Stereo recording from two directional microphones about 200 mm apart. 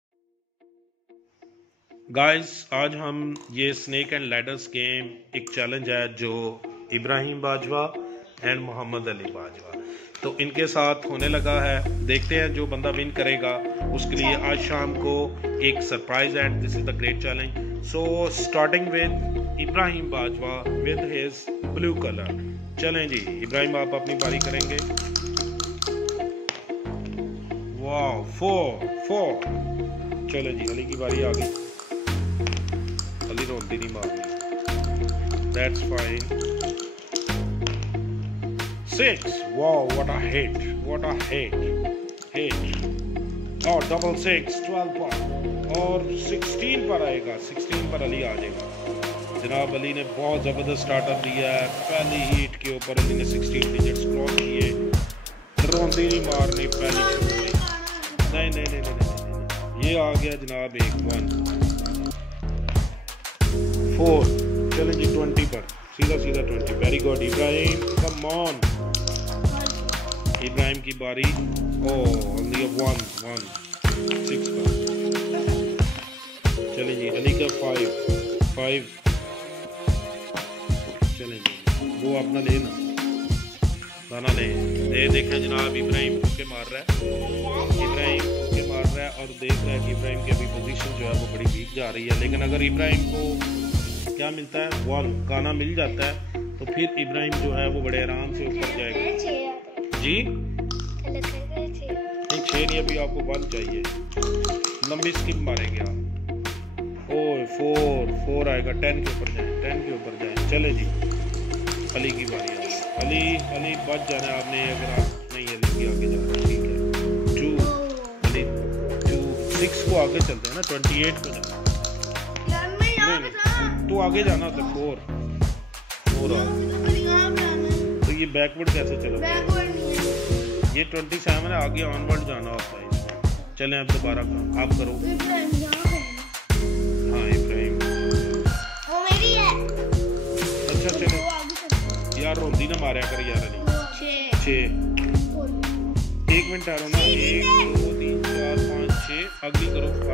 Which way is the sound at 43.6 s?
Centre (ahead or behind).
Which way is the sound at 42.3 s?
Centre (ahead or behind).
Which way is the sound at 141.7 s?
Centre (ahead or behind).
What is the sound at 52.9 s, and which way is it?
Speech, centre (ahead or behind).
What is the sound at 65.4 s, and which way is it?
Speech, centre (ahead or behind).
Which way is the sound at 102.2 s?
Centre (ahead or behind).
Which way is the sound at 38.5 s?
5° right (ahead or behind).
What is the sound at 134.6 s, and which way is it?
Speech, centre (ahead or behind).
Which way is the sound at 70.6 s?
5° right (ahead or behind).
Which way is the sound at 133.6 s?
10° right (ahead or behind).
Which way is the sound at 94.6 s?
Centre (ahead or behind).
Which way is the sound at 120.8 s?
5° right (ahead or behind).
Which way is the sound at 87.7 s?
10° right (ahead or behind).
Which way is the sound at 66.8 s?
Centre (ahead or behind).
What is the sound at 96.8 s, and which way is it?
Music, 25° right (ahead or behind).